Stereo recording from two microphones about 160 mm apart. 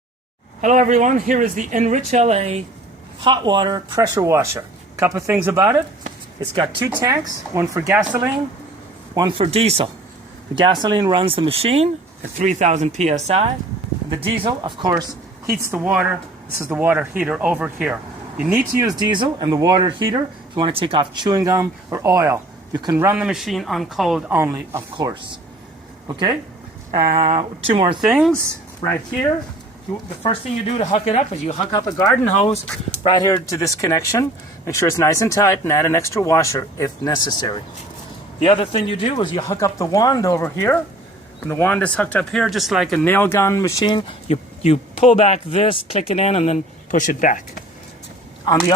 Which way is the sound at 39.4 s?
20° left (ahead or behind).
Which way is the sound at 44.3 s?
40° left (ahead or behind).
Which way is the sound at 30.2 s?
40° left (ahead or behind).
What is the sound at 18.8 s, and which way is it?
Speech, 25° right (ahead or behind).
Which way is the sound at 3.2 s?
30° right (ahead or behind).